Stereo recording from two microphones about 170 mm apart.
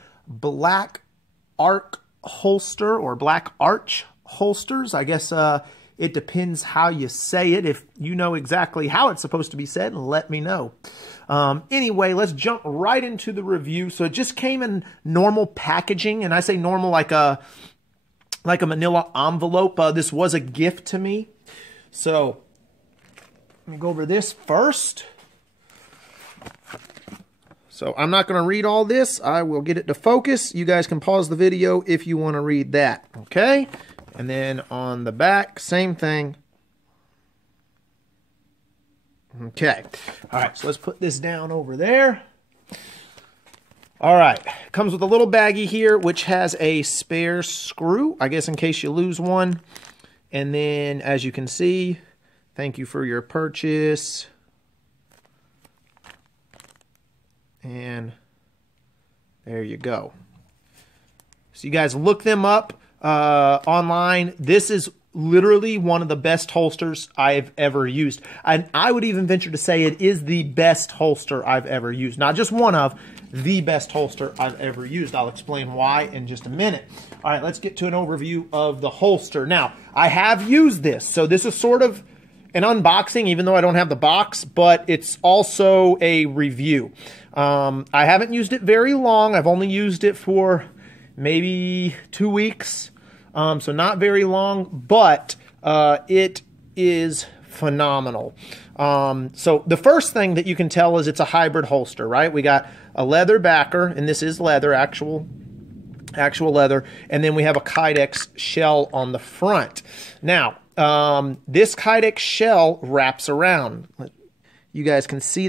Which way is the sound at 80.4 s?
10° left (ahead or behind).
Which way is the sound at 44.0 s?
Centre (ahead or behind).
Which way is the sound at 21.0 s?
45° right (ahead or behind).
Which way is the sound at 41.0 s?
50° right (ahead or behind).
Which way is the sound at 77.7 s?
40° right (ahead or behind).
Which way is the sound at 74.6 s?
55° right (ahead or behind).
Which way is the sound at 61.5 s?
Centre (ahead or behind).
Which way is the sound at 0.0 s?
20° left (ahead or behind).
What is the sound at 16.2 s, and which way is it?
Speech, 15° right (ahead or behind).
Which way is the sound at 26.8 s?
20° right (ahead or behind).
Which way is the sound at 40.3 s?
35° right (ahead or behind).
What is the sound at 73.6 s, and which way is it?
Speech, 35° right (ahead or behind).